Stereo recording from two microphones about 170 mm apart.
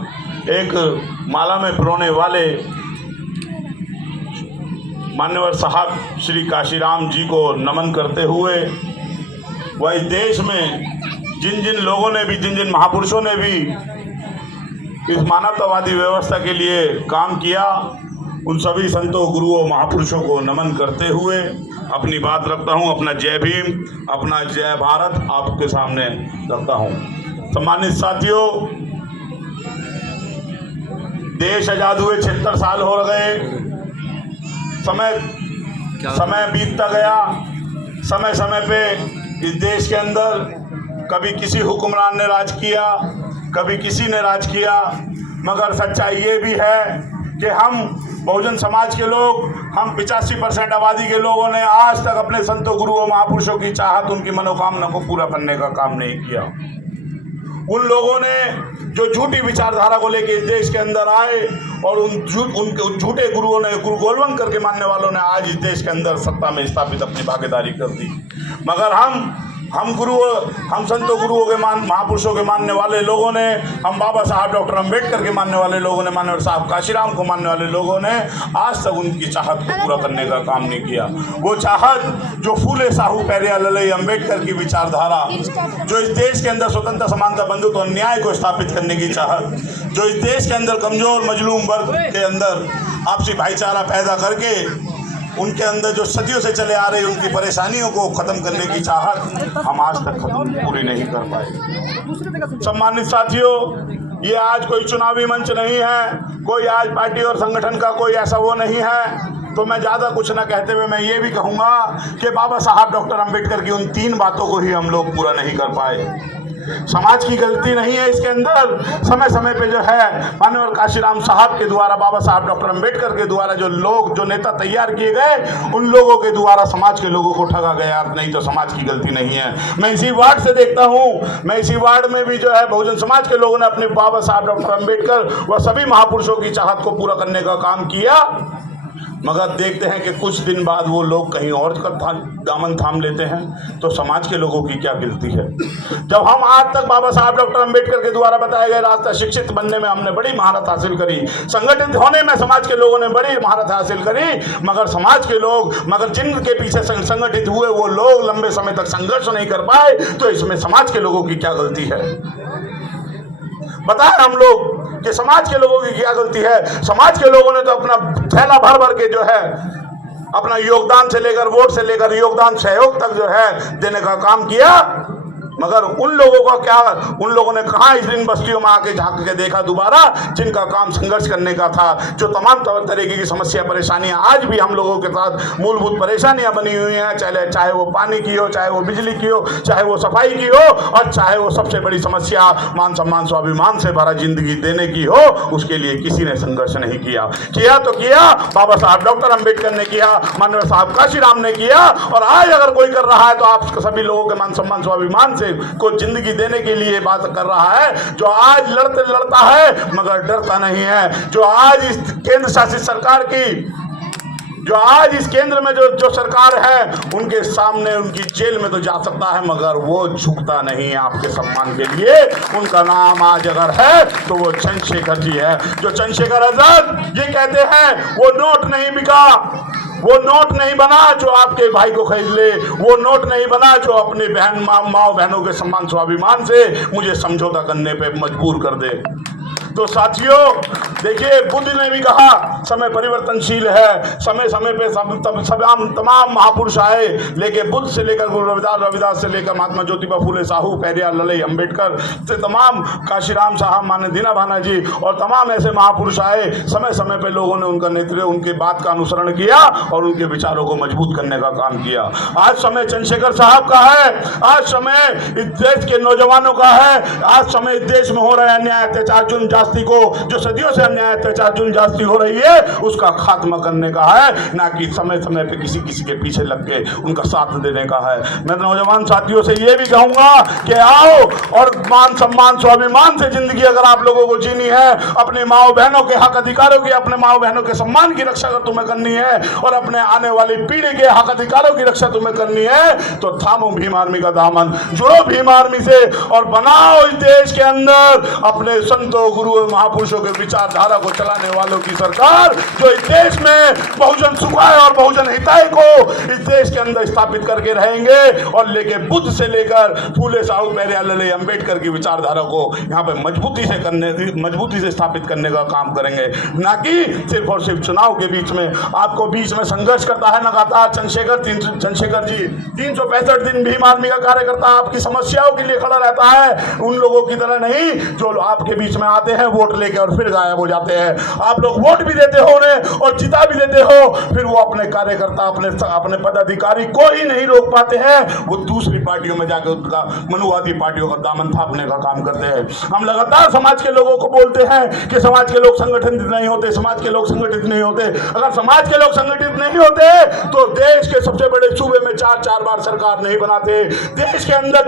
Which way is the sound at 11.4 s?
15° right (ahead or behind).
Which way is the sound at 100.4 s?
30° right (ahead or behind).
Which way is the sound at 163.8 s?
25° right (ahead or behind).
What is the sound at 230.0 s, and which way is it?
A man's voice, 30° right (ahead or behind).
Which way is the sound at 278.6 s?
30° right (ahead or behind).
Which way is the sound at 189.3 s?
30° right (ahead or behind).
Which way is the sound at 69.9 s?
5° right (ahead or behind).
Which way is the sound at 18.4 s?
45° right (ahead or behind).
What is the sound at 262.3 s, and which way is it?
A man's voice, 35° right (ahead or behind).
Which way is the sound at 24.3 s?
30° right (ahead or behind).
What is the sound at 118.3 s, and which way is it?
A man's voice, 30° right (ahead or behind).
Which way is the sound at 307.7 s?
30° right (ahead or behind).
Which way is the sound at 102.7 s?
35° right (ahead or behind).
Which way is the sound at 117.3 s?
25° right (ahead or behind).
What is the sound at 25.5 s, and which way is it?
A man's voice, 60° right (ahead or behind).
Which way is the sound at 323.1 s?
35° right (ahead or behind).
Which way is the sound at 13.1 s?
25° left (ahead or behind).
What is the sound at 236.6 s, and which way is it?
A man's voice, 30° right (ahead or behind).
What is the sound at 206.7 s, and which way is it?
A man's voice, 25° right (ahead or behind).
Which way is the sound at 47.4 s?
25° right (ahead or behind).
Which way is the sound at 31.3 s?
30° right (ahead or behind).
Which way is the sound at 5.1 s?
15° right (ahead or behind).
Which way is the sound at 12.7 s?
10° left (ahead or behind).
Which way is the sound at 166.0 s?
25° right (ahead or behind).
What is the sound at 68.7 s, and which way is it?
A man's voice, 10° right (ahead or behind).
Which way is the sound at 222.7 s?
30° right (ahead or behind).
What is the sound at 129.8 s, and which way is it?
A man's voice, 30° right (ahead or behind).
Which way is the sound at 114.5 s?
25° right (ahead or behind).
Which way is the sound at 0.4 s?
15° right (ahead or behind).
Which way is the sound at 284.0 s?
30° right (ahead or behind).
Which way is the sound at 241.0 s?
30° right (ahead or behind).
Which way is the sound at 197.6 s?
25° right (ahead or behind).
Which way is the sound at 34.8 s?
20° right (ahead or behind).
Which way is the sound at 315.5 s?
35° right (ahead or behind).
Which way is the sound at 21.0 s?
30° right (ahead or behind).